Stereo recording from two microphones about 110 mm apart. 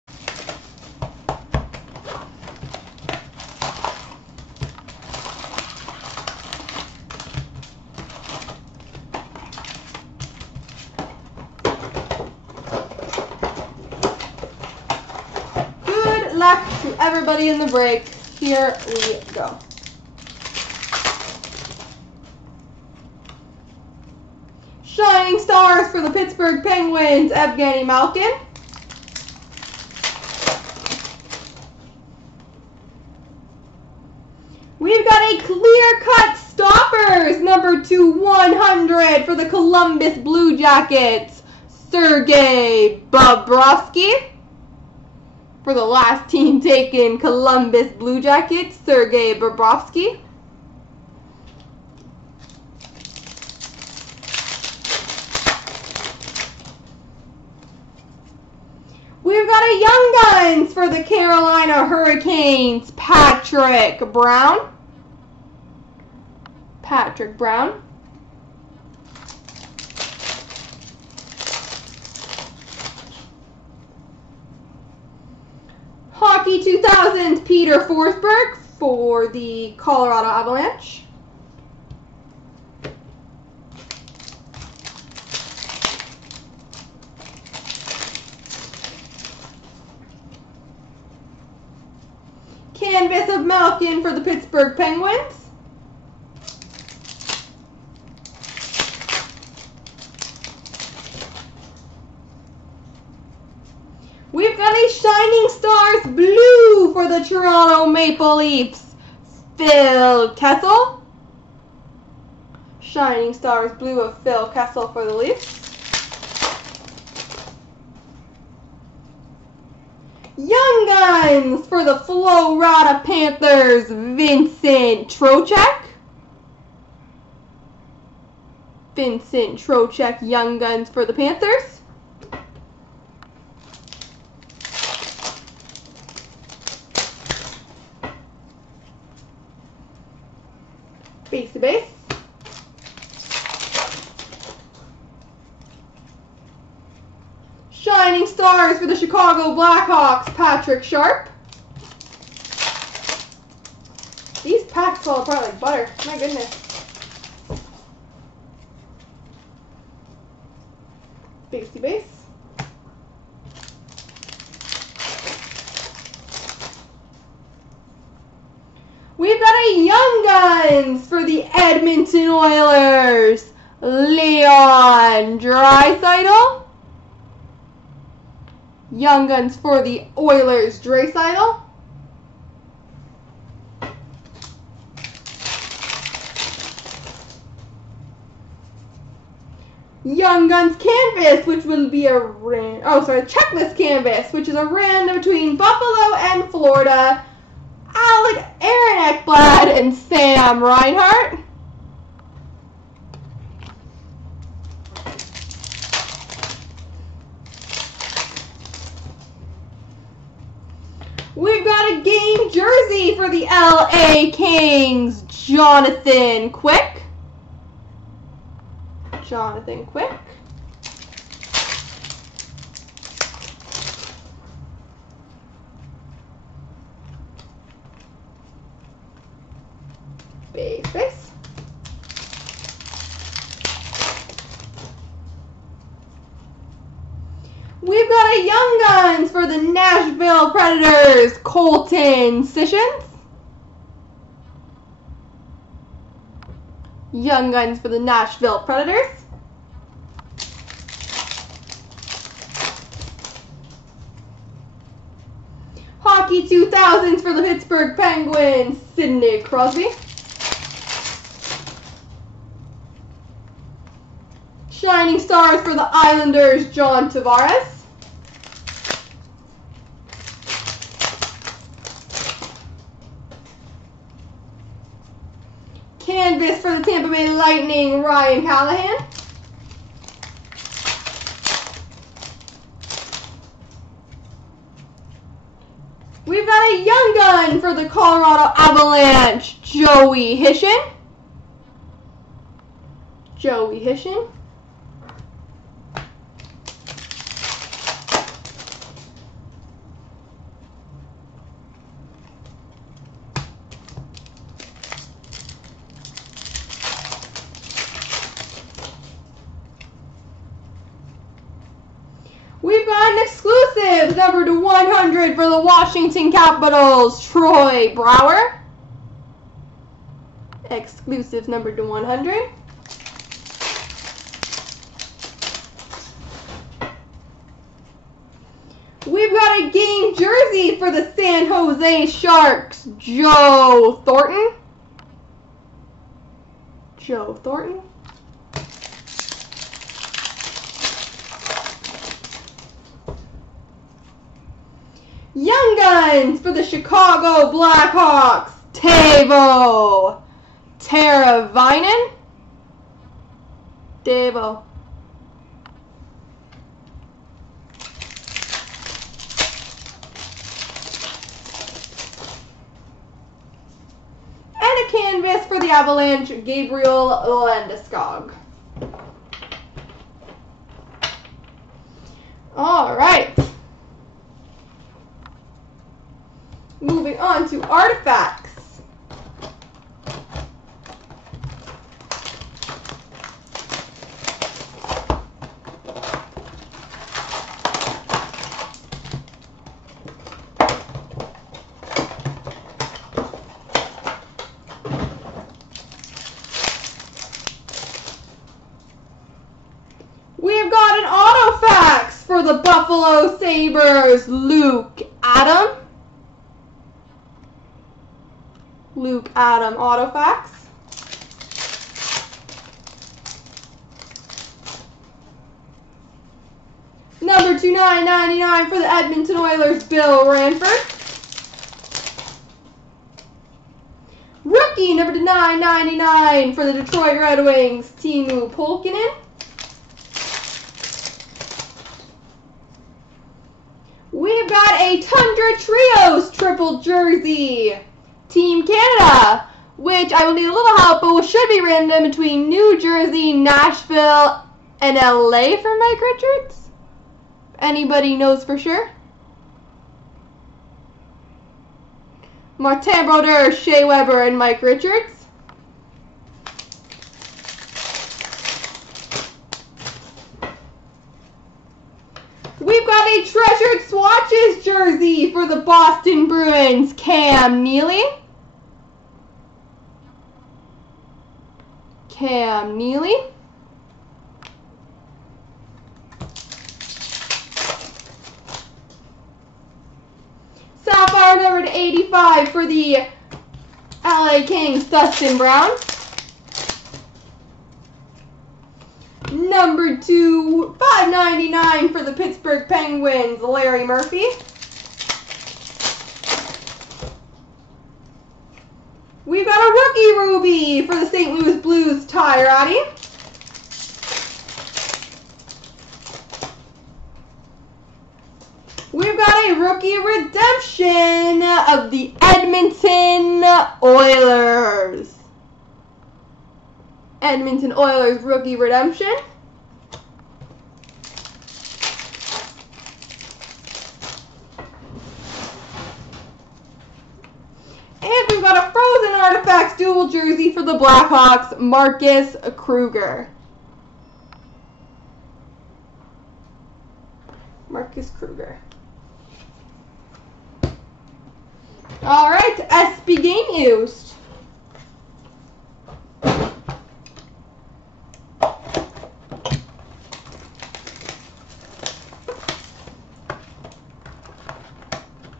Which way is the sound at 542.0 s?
35° left (ahead or behind).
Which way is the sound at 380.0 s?
15° left (ahead or behind).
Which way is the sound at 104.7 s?
30° left (ahead or behind).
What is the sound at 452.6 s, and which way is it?
A woman's voice, 25° left (ahead or behind).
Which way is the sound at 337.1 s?
30° left (ahead or behind).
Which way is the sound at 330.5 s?
30° left (ahead or behind).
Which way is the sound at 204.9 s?
5° left (ahead or behind).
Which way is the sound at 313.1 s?
25° left (ahead or behind).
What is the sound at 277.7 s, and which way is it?
A woman's voice, 25° left (ahead or behind).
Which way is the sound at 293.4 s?
25° left (ahead or behind).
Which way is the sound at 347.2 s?
25° left (ahead or behind).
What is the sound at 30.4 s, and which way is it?
Crumpling, 15° left (ahead or behind).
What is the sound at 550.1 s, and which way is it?
Typewriter, 20° left (ahead or behind).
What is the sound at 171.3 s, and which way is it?
Speech, 30° left (ahead or behind).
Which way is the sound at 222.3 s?
10° left (ahead or behind).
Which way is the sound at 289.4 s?
25° left (ahead or behind).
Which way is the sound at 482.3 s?
30° left (ahead or behind).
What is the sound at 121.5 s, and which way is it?
A woman's voice, 30° left (ahead or behind).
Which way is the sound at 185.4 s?
10° left (ahead or behind).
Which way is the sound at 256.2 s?
30° left (ahead or behind).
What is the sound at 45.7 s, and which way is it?
A woman's voice, 35° left (ahead or behind).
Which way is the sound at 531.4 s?
30° left (ahead or behind).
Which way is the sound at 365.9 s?
30° left (ahead or behind).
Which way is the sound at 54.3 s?
15° left (ahead or behind).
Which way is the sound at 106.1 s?
25° left (ahead or behind).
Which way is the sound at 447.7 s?
25° left (ahead or behind).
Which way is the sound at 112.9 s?
30° left (ahead or behind).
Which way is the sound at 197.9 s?
40° left (ahead or behind).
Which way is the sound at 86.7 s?
15° left (ahead or behind).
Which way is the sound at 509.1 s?
30° left (ahead or behind).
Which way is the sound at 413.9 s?
20° left (ahead or behind).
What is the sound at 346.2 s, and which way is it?
A woman's voice, 25° left (ahead or behind).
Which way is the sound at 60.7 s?
25° left (ahead or behind).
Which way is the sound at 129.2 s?
25° left (ahead or behind).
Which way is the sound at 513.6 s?
25° left (ahead or behind).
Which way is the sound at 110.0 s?
25° left (ahead or behind).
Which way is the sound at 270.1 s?
15° left (ahead or behind).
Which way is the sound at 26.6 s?
30° left (ahead or behind).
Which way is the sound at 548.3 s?
15° left (ahead or behind).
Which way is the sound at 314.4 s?
30° left (ahead or behind).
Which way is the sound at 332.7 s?
25° left (ahead or behind).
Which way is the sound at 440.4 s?
20° left (ahead or behind).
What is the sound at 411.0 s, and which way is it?
Crumpling, 15° left (ahead or behind).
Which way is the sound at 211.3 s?
30° left (ahead or behind).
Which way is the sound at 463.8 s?
30° left (ahead or behind).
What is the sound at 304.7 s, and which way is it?
Crushing, 15° left (ahead or behind).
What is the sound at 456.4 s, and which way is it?
Crushing, 10° left (ahead or behind).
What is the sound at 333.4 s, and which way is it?
A woman's voice, 20° left (ahead or behind).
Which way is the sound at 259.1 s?
30° left (ahead or behind).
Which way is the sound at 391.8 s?
20° left (ahead or behind).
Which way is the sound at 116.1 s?
10° left (ahead or behind).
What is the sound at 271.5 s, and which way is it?
Typewriter, 15° left (ahead or behind).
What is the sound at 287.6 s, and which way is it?
Speech, 35° left (ahead or behind).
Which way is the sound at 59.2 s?
30° left (ahead or behind).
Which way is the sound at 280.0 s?
15° left (ahead or behind).